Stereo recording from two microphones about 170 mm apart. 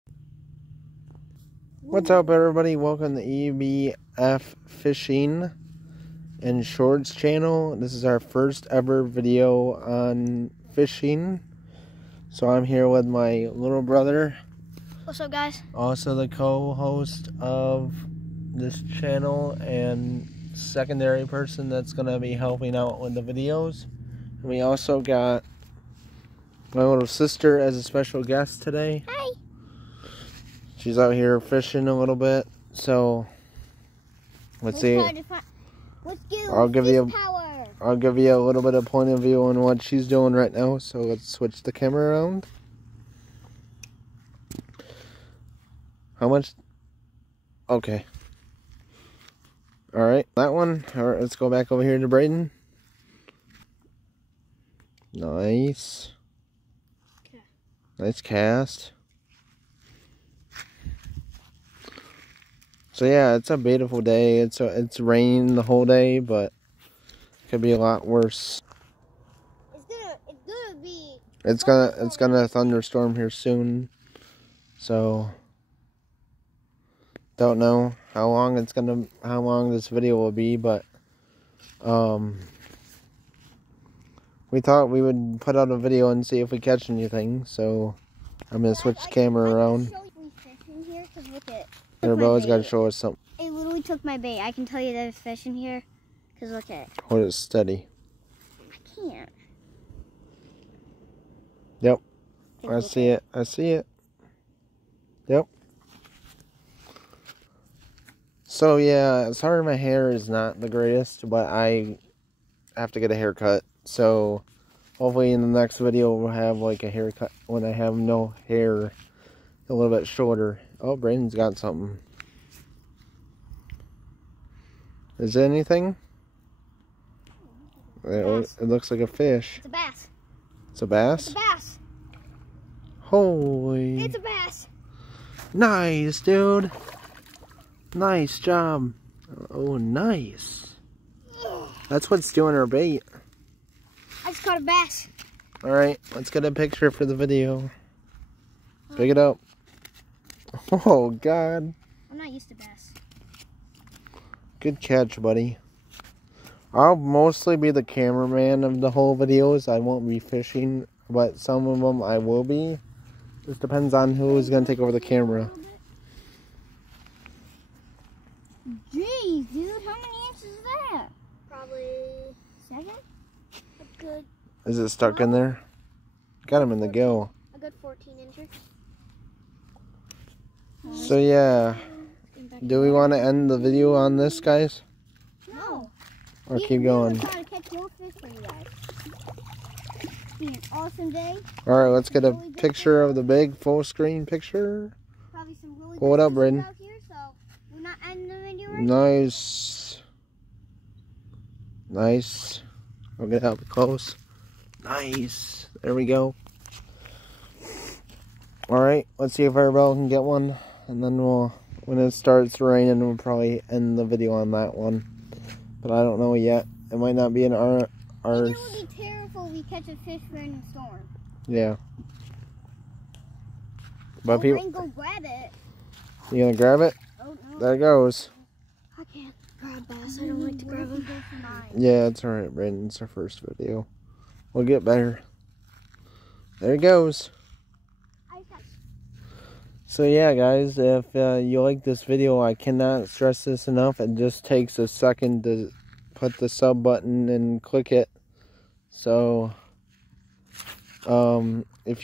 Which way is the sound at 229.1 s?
20° left (ahead or behind).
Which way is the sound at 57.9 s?
Centre (ahead or behind).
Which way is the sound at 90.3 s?
65° right (ahead or behind).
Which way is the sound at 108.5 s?
Centre (ahead or behind).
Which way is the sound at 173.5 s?
45° right (ahead or behind).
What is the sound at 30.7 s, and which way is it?
Speech, centre (ahead or behind).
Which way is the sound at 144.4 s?
60° left (ahead or behind).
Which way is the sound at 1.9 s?
5° right (ahead or behind).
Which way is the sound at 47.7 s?
Centre (ahead or behind).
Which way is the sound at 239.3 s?
10° left (ahead or behind).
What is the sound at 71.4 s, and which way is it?
Speech, centre (ahead or behind).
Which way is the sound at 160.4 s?
20° left (ahead or behind).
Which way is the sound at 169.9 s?
60° left (ahead or behind).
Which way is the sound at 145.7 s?
10° right (ahead or behind).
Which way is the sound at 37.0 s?
25° left (ahead or behind).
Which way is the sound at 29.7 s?
10° left (ahead or behind).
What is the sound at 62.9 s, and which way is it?
Speech, 5° right (ahead or behind).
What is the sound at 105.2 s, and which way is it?
Speech, 5° right (ahead or behind).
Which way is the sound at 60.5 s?
80° right.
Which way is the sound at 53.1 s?
10° left (ahead or behind).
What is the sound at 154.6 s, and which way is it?
Speech, centre (ahead or behind).